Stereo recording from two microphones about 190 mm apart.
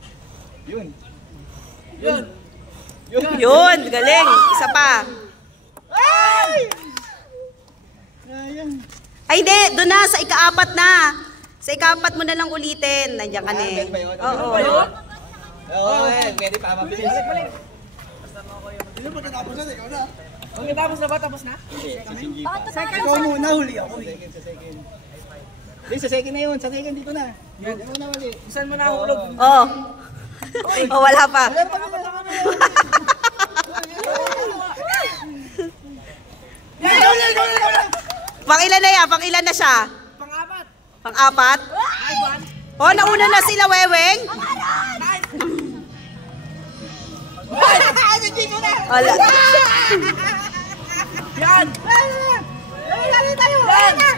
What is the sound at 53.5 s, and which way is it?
Speech, 50° right (ahead or behind).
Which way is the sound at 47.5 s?
35° right (ahead or behind).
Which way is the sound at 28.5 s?
45° right (ahead or behind).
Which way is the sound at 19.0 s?
35° right (ahead or behind).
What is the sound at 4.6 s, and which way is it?
A man's voice, centre (ahead or behind).